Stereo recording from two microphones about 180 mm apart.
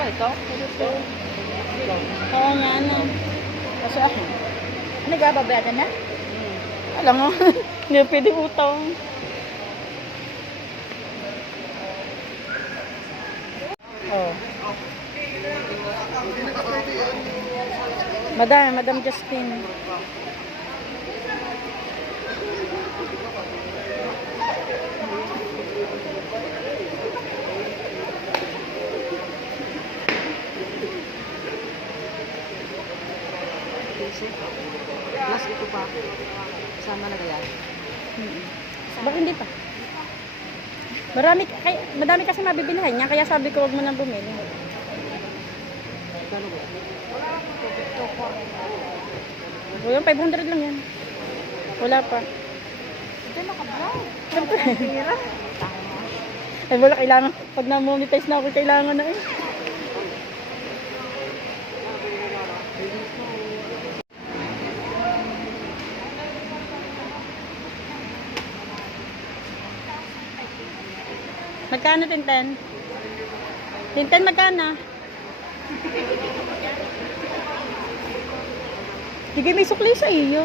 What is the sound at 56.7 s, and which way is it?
Speech, 25° left (ahead or behind).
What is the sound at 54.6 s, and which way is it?
Speech, 20° left (ahead or behind).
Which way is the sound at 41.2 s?
25° left (ahead or behind).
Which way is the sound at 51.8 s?
25° left (ahead or behind).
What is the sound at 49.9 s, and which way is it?
Speech, 20° left (ahead or behind).